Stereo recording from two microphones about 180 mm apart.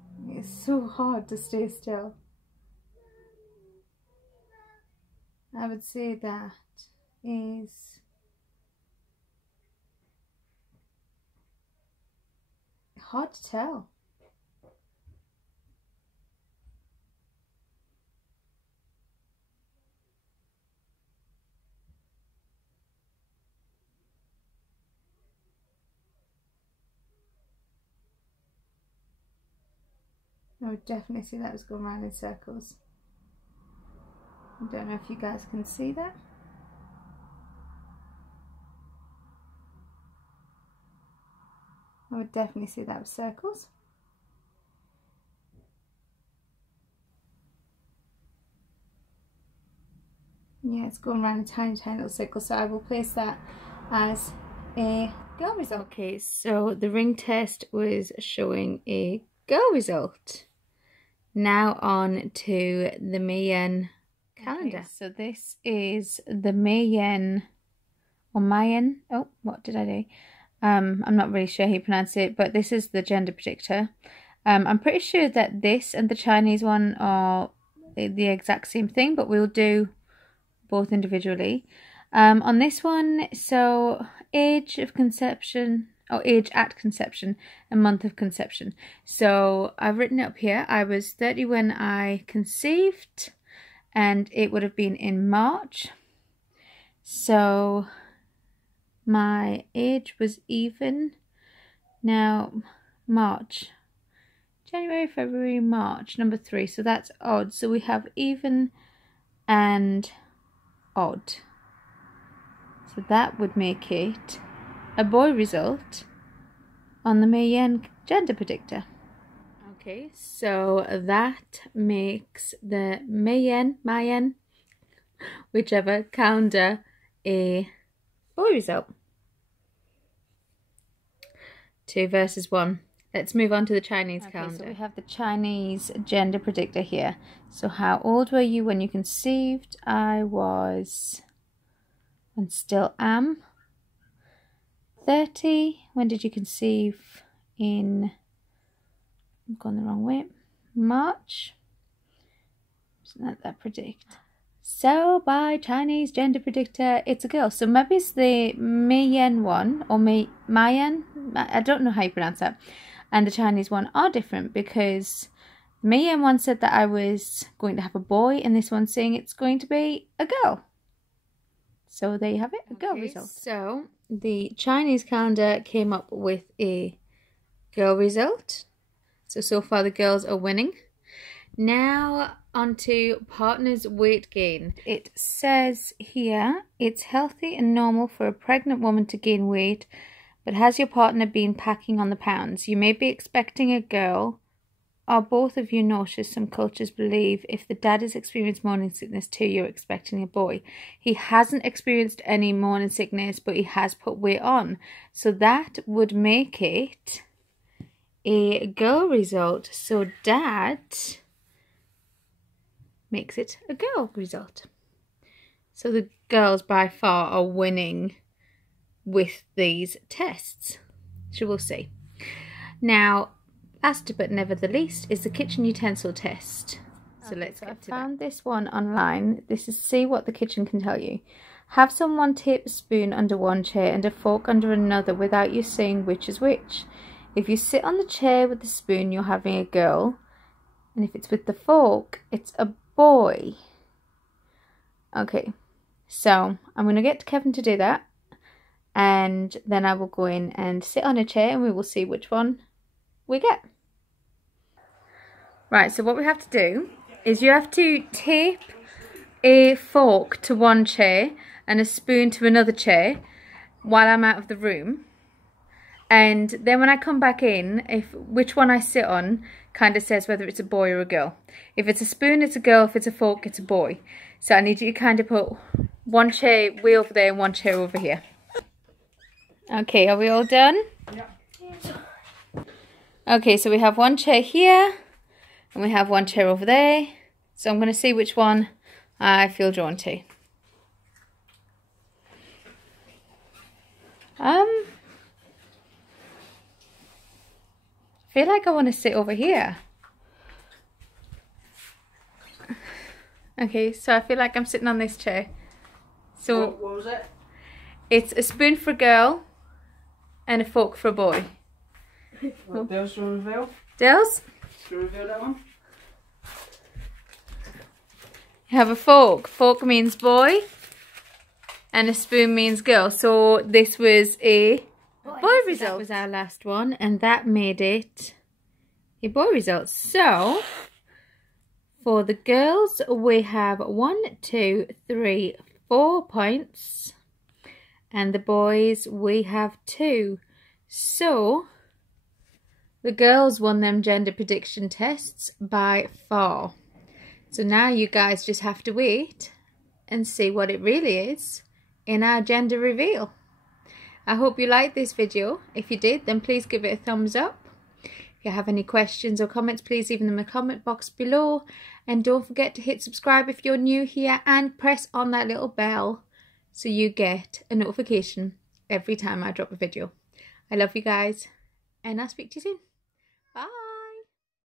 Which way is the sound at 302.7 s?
Centre (ahead or behind).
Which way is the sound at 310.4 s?
Centre (ahead or behind).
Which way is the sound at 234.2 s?
5° right (ahead or behind).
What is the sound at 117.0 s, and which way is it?
Duck, 5° right (ahead or behind).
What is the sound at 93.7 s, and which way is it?
Speech, 5° right (ahead or behind).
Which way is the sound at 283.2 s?
Centre (ahead or behind).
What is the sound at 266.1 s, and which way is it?
A woman's voice, 5° right (ahead or behind).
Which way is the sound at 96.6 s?
5° right (ahead or behind).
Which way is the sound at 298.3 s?
5° right (ahead or behind).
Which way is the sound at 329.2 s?
10° left (ahead or behind).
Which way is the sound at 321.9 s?
5° right (ahead or behind).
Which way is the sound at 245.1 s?
5° right (ahead or behind).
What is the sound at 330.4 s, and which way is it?
Speech, 5° right (ahead or behind).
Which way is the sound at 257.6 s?
10° right (ahead or behind).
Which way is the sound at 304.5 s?
Centre (ahead or behind).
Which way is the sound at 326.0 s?
5° left (ahead or behind).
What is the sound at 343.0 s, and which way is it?
Speech, 20° right (ahead or behind).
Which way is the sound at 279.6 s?
10° right (ahead or behind).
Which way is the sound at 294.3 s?
Centre (ahead or behind).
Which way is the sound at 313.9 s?
15° right (ahead or behind).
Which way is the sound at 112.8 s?
5° right (ahead or behind).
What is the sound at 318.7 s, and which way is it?
Speech, centre (ahead or behind).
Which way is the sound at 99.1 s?
5° right (ahead or behind).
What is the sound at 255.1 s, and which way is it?
A woman's voice, 5° right (ahead or behind).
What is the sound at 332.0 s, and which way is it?
Speech, 5° left (ahead or behind).